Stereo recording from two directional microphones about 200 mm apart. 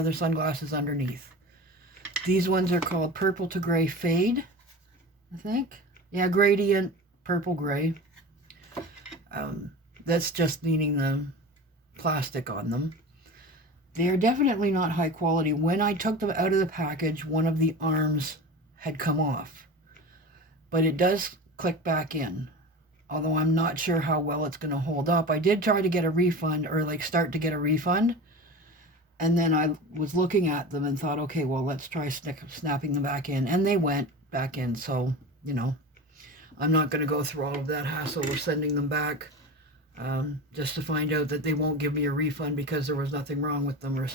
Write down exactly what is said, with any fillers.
other sunglasses underneath. These ones are called Purple to Gray Fade, I think. Yeah, Gradient Purple Gray. Um, that's just meaning the plastic on them. They're definitely not high quality. When I took them out of the package, one of the arms had come off. But it does click back in. Although I'm not sure how well it's going to hold up. I did try to get a refund, or like start to get a refund. And then I was looking at them and thought, okay, well, let's try snapping them back in. And they went back in. So, you know, I'm not going to go through all of that hassle of sending them back. Um, just to find out that they won't give me a refund because there was nothing wrong with them or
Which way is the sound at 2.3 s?
45° right (ahead or behind).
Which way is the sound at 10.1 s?
50° right (ahead or behind).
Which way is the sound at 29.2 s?
40° right (ahead or behind).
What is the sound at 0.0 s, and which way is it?
Speech, 45° right (ahead or behind).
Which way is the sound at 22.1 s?
45° right (ahead or behind).